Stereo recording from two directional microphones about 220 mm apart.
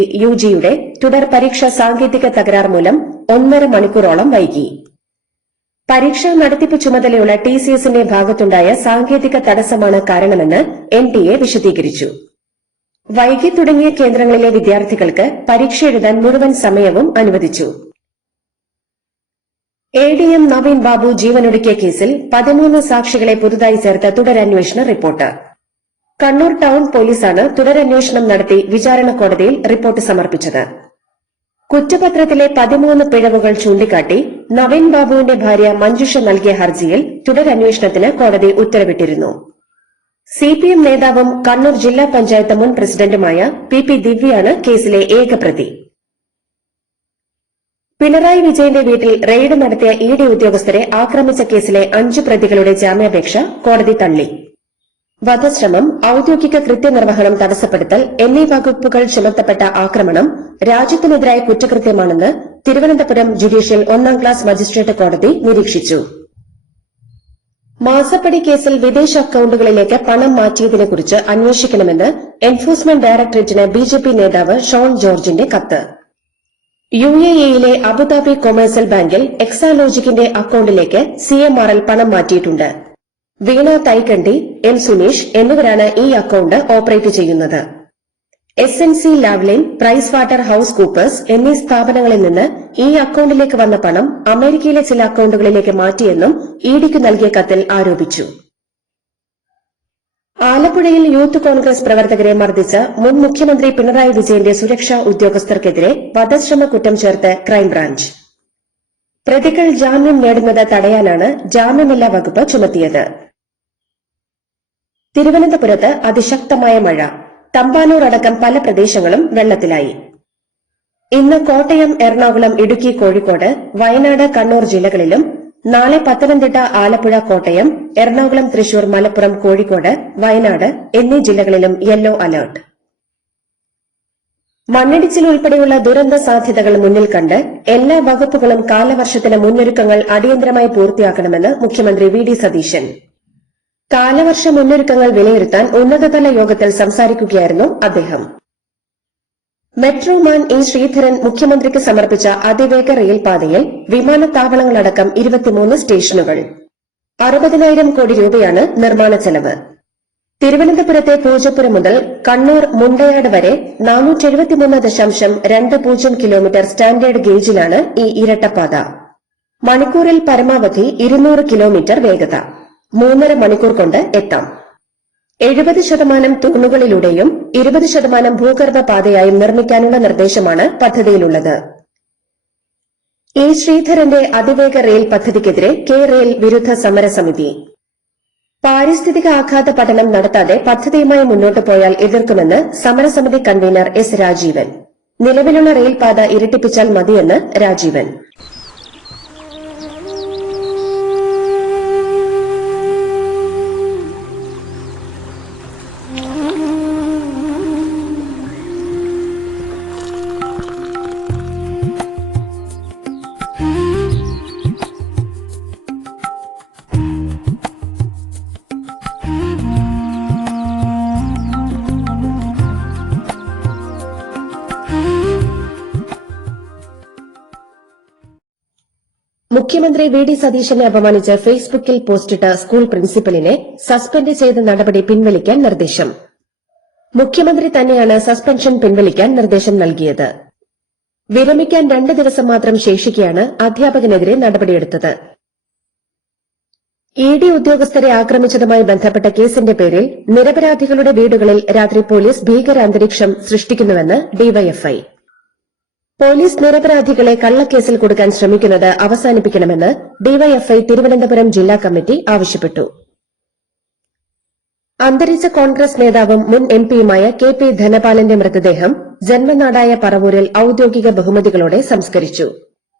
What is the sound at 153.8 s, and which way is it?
Speech, 40° right (ahead or behind).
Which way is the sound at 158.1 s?
40° right (ahead or behind).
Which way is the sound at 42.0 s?
40° right (ahead or behind).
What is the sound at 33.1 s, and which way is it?
A woman's voice, 40° right (ahead or behind).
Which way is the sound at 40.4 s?
40° right (ahead or behind).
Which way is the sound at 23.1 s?
40° right (ahead or behind).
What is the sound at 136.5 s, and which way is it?
Speech, 40° right (ahead or behind).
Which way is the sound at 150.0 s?
35° right (ahead or behind).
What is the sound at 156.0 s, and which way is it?
Speech, 35° right (ahead or behind).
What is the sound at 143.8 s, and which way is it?
Speech, 40° right (ahead or behind).